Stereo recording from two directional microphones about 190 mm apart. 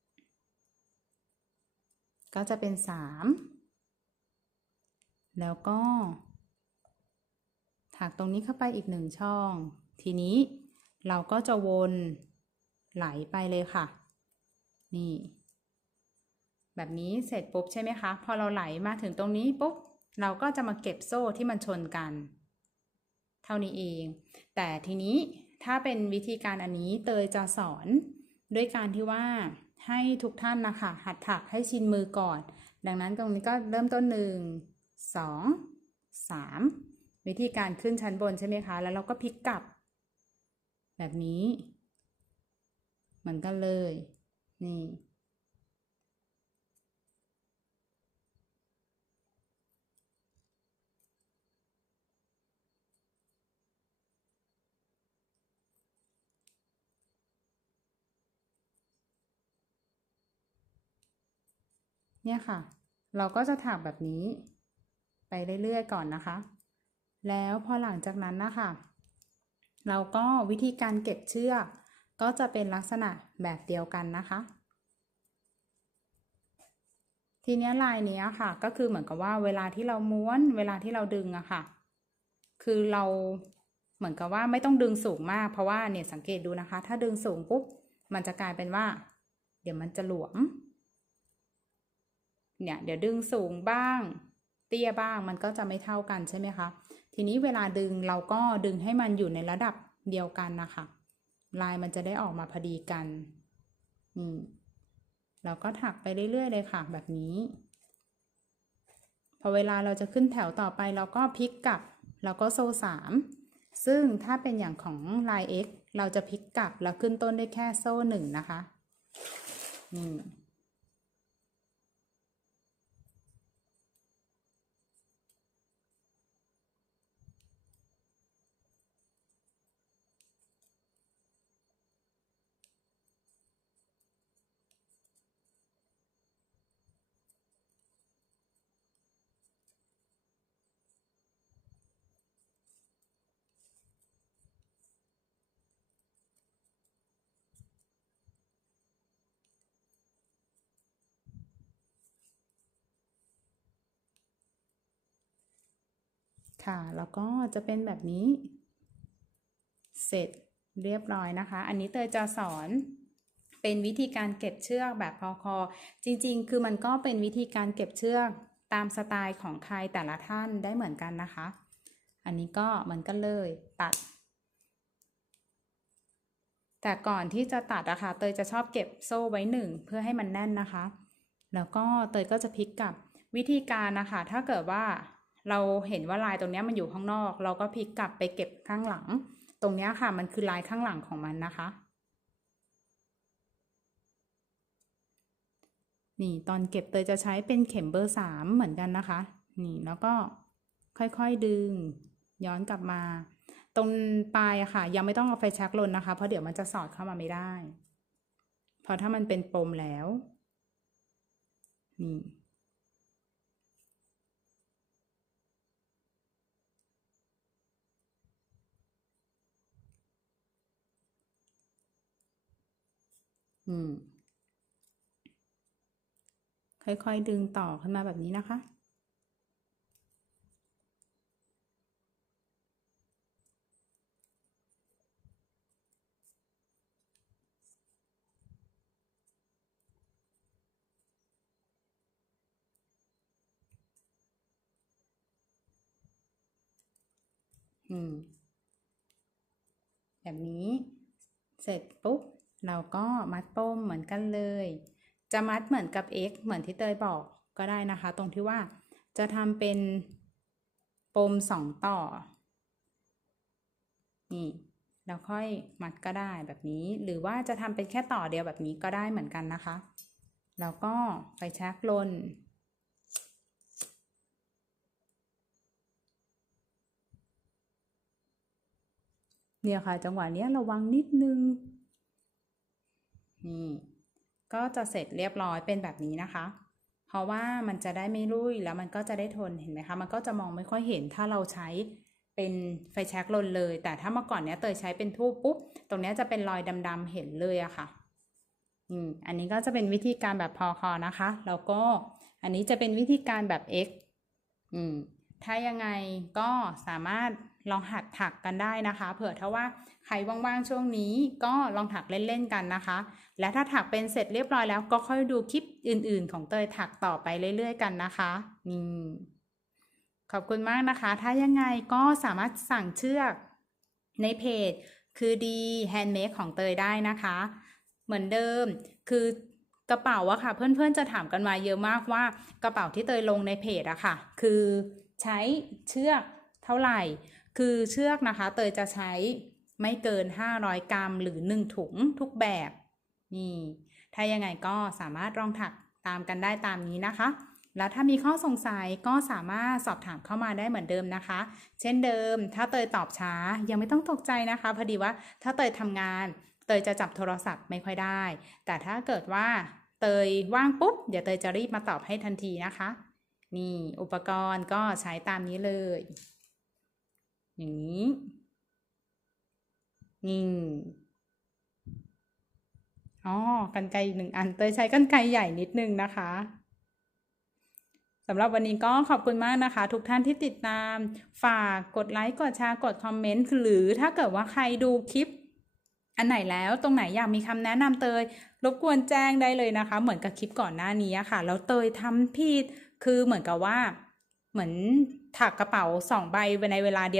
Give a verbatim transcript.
ก็จะเป็นสามแล้วก็ถักตรงนี้เข้าไปอีกหนึ่งช่องทีนี้เราก็จะวนไหลไปเลยค่ะนี่แบบนี้เสร็จปุ๊บใช่ไหมคะพอเราไหลมาถึงตรงนี้ปุ๊บเราก็จะมาเก็บโซ่ที่มันชนกันเท่านี้เองแต่ทีนี้ถ้าเป็นวิธีการอันนี้เตยจะสอนด้วยการที่ว่าให้ทุกท่านนะคะหัดถักให้ชินมือก่อนดังนั้นตรงนี้ก็เริ่มต้นหนึ่งสองสามวิธีการขึ้นชั้นบนใช่ไหมคะแล้วเราก็พลิกกลับแบบนี้เหมือนกันเลยนี่เนี่ยค่ะเราก็จะถักแบบนี้ไปเรื่อยๆก่อนนะคะแล้วพอหลังจากนั้นนะคะเราก็วิธีการเก็บเชือกก็จะเป็นลักษณะแบบเดียวกันนะคะทีนี้ลายนี้ค่ะก็คือเหมือนกับว่าเวลาที่เราม้วนเวลาที่เราดึงอะค่ะคือเราเหมือนกับว่าไม่ต้องดึงสูงมากเพราะว่าเนี่ยสังเกตดูนะคะถ้าดึงสูงปุ๊บมันจะกลายเป็นว่าเดี๋ยวมันจะหลวมเนี่ยเดี๋ยวดึงสูงบ้างเตี้ยบ้างมันก็จะไม่เท่ากันใช่ไหมคะทีนี้เวลาดึงเราก็ดึงให้มันอยู่ในระดับเดียวกันนะคะลายมันจะได้ออกมาพอดีกันนี่เราก็ถักไปเรื่อยๆเลยค่ะแบบนี้พอเวลาเราจะขึ้นแถวต่อไปเราก็พลิกกลับแล้วก็โซ่สามซึ่งถ้าเป็นอย่างของลาย X เราจะพลิกกลับแล้วขึ้นต้นได้แค่โซ่หนึ่งนะคะนี่ค่ะแล้วก็จะเป็นแบบนี้เสร็จเรียบร้อยนะคะอันนี้เตยจะสอนเป็นวิธีการเก็บเชือกแบบพอคอจริงๆคือมันก็เป็นวิธีการเก็บเชือกตามสไตล์ของใครแต่ละท่านได้เหมือนกันนะคะอันนี้ก็เหมือนกันเลยตัดแต่ก่อนที่จะตัดอะค่ะเตยจะชอบเก็บโซ่ไว้หนึ่งเพื่อให้มันแน่นนะคะแล้วก็เตยก็จะพลิกกลับวิธีการนะคะถ้าเกิดว่าเราเห็นว่าลายตรงนี้มันอยู่ข้างนอกเราก็พลิกกลับไปเก็บข้างหลังตรงนี้ค่ะมันคือลายข้างหลังของมันนะคะนี่ตอนเก็บเตยจะใช้เป็นเข็มเบอร์สามเหมือนกันนะคะนี่แล้วก็ค่อยๆดึงย้อนกลับมาตรงปลายอะค่ะยังไม่ต้องเอาไฟแช็กลนนะคะเพราะเดี๋ยวมันจะสอดเข้ามาไม่ได้เพราะถ้ามันเป็นปมแล้วนี่ อืมค่อยๆดึงต่อขึ้นมาแบบนี้นะคะอืมแบบนี้เสร็จปุ๊บเราก็มัดปมเหมือนกันเลยจะมัดเหมือนกับ X เหมือนที่เตยบอกก็ได้นะคะตรงที่ว่าจะทำเป็นปมสองต่อนี่แล้วค่อยมัดก็ได้แบบนี้หรือว่าจะทำเป็นแค่ต่อเดียวแบบนี้ก็ได้เหมือนกันนะคะแล้วก็ไปชักลนเนี่ยค่ะจังหวะนี้ระวังนิดนึงนี่ก็จะเสร็จเรียบร้อยเป็นแบบนี้นะคะเพราะว่ามันจะได้ไม่รุ่ยแล้วมันก็จะได้ทนเห็นไหมคะมันก็จะมองไม่ค่อยเห็นถ้าเราใช้เป็นไฟแช็กลนเลยแต่ถ้าเมื่อก่อนเนี้ยเตยใช้เป็นทูบปุ๊บตรงนี้จะเป็นรอยดำๆเห็นเลยอะค่ะอืมอันนี้ก็จะเป็นวิธีการแบบพอคอนะคะแล้วก็อันนี้จะเป็นวิธีการแบบ X อืมถ้ายังไงก็สามารถลองหัดถักกันได้นะคะเผื่อถ้าว่าใครว่างๆช่วงนี้ก็ลองถักเล่นๆกันนะคะและถ้าถักเป็นเสร็จเรียบร้อยแล้วก็ค่อยดูคลิปอื่นๆของเตยถักต่อไปเรื่อยๆกันนะคะนี่ขอบคุณมากนะคะถ้ายังไงก็สามารถสั่งเชือกในเพจคือดีแฮนด์เมดของเตยได้นะคะเหมือนเดิมคือกระเป๋าอะค่ะเพื่อนๆจะถามกันมาเยอะมากว่ากระเป๋าที่เตยลงในเพจอะค่ะคือใช้เชือกเท่าไหร่คือเชือกนะคะเตยจะใช้ไม่เกินห้าร้อยกรัมหรือหนึ่งถุงทุกแบบนี่ถ้ายังไงก็สามารถลองถักตามกันได้ตามนี้นะคะแล้วถ้ามีข้อสงสัยก็สามารถสอบถามเข้ามาได้เหมือนเดิมนะคะเช่นเดิมถ้าเตยตอบช้ายังไม่ต้องตกใจนะคะพอดีว่าถ้าเตยทำงานเตยจะจับโทรศัพท์ไม่ค่อยได้แต่ถ้าเกิดว่าเตยว่างปุ๊บเดี๋ยวเตยจะรีบมาตอบให้ทันทีนะคะนี่อุปกรณ์ก็ใช้ตามนี้เลยอย่างนี้นี่อ๋อกรรไกรหนึ่งอันเตยใช้กรรไกรใหญ่นิดนึงนะคะสำหรับวันนี้ก็ขอบคุณมากนะคะทุกท่านที่ติดตามฝากกดไลค์กดแชร์กดคอมเมนต์หรือถ้าเกิดว่าใครดูคลิปอันไหนแล้วตรงไหนอยากมีคำแนะนำเตยรบกวนแจ้งได้เลยนะคะเหมือนกับคลิปก่อนหน้านี้ค่ะแล้วเตยทำผิดคือเหมือนกับว่าเหมือนถักกระเป๋าสองใบในเวลาเดียว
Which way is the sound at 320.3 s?
Centre (ahead or behind).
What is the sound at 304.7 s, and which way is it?
A woman's voice, centre (ahead or behind).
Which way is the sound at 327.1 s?
Centre (ahead or behind).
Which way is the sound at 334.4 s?
15° right (ahead or behind).